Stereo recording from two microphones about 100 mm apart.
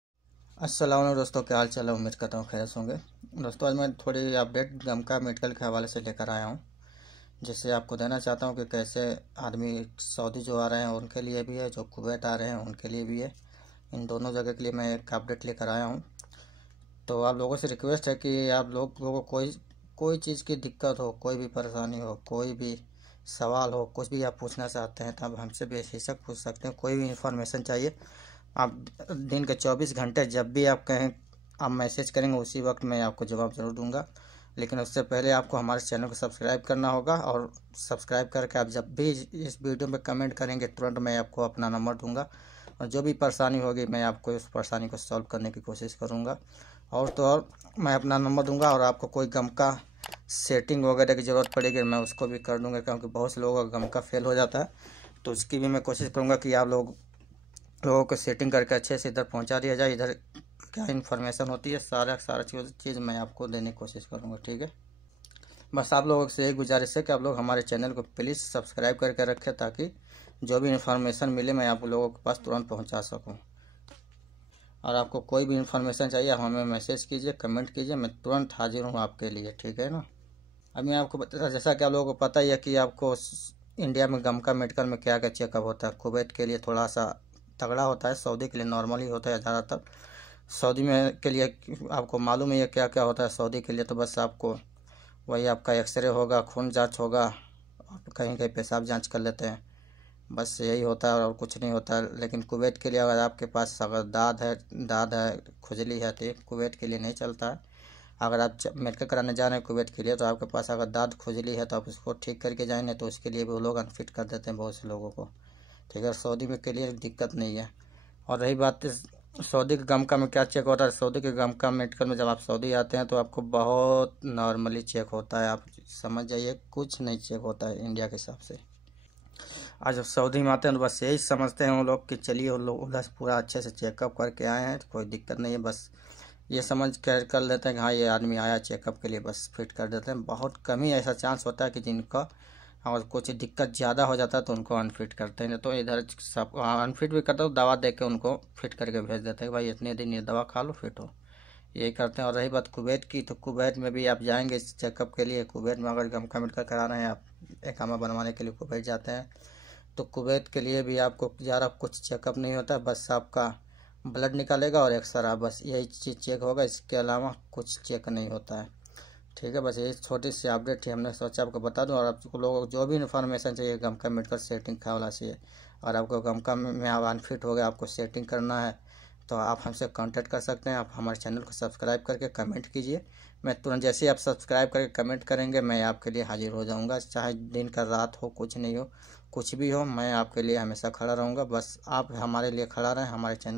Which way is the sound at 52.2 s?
30° left (ahead or behind).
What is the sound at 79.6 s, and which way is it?
Speech, 35° left (ahead or behind).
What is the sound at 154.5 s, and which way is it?
Speech, 35° left (ahead or behind).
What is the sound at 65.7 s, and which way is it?
A man's voice, 50° left (ahead or behind).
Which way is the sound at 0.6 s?
45° left (ahead or behind).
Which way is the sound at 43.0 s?
35° left (ahead or behind).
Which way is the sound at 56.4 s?
35° left (ahead or behind).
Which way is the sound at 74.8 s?
50° left (ahead or behind).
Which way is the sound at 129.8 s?
35° left (ahead or behind).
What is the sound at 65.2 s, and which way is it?
Clicking, 50° left (ahead or behind).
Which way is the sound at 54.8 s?
30° left (ahead or behind).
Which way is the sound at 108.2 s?
30° left (ahead or behind).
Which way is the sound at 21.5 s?
50° left (ahead or behind).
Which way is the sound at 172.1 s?
40° left (ahead or behind).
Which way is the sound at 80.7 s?
50° left (ahead or behind).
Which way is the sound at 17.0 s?
55° left (ahead or behind).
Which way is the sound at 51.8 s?
20° left (ahead or behind).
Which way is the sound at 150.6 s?
15° left (ahead or behind).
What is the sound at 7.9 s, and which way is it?
Speech, 50° left (ahead or behind).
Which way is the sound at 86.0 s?
35° left (ahead or behind).